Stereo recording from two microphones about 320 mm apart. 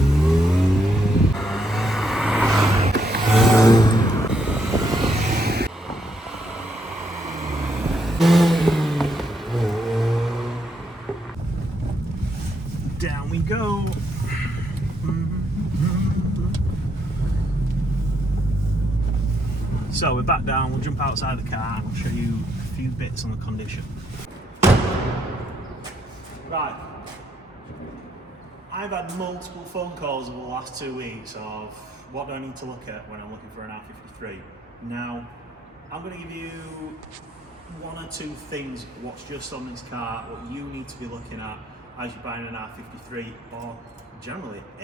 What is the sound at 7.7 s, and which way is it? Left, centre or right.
Vehicle, centre.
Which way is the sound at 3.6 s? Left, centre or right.
Centre.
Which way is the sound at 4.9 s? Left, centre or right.
Centre.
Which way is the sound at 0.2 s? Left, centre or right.
Centre.